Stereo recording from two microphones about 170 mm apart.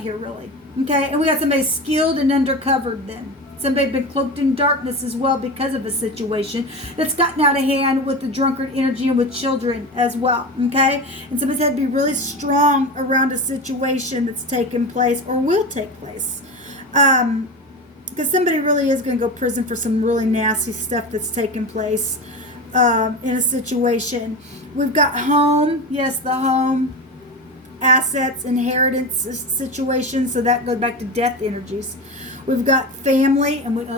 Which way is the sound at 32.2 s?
45° right (ahead or behind).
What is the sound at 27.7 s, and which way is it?
Music, 45° right (ahead or behind).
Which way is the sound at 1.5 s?
35° right (ahead or behind).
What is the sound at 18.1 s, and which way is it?
Music, 45° right (ahead or behind).